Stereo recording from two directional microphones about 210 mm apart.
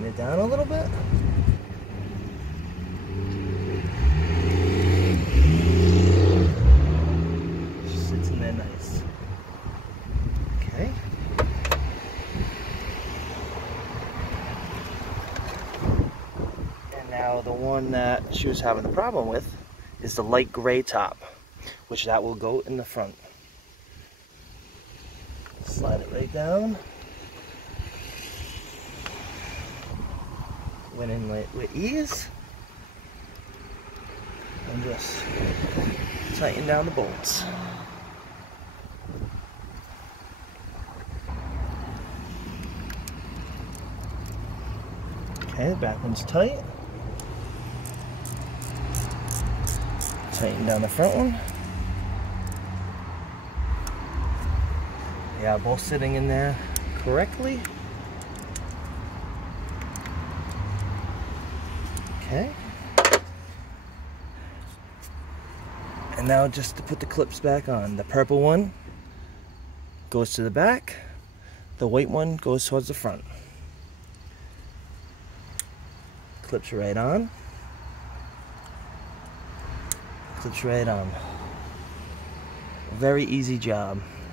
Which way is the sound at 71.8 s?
30° right (ahead or behind).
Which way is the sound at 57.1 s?
30° right (ahead or behind).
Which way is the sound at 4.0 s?
45° left (ahead or behind).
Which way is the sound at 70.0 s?
40° right (ahead or behind).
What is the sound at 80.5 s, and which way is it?
Speech, 50° right (ahead or behind).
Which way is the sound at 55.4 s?
45° right (ahead or behind).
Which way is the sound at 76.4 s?
45° right (ahead or behind).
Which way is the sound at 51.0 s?
35° right (ahead or behind).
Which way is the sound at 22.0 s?
35° right (ahead or behind).